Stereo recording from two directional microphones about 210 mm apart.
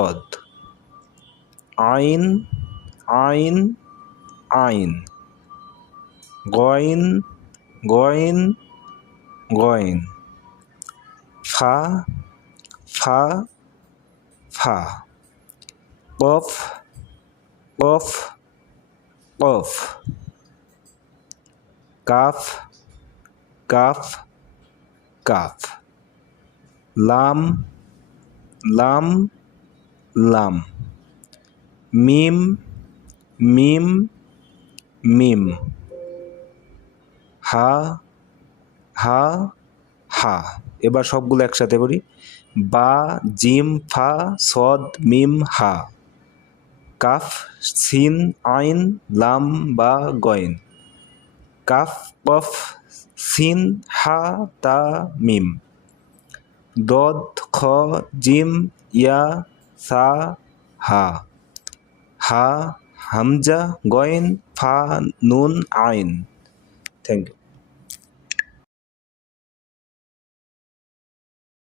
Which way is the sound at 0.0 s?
40° left (ahead or behind).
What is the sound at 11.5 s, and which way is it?
Speech, 45° left (ahead or behind).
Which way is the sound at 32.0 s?
45° left (ahead or behind).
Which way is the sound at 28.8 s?
45° left (ahead or behind).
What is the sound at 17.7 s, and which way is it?
Speech, 45° left (ahead or behind).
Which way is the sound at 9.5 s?
45° left (ahead or behind).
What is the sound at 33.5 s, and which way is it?
Speech, 45° left (ahead or behind).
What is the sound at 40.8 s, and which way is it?
Speech, 45° left (ahead or behind).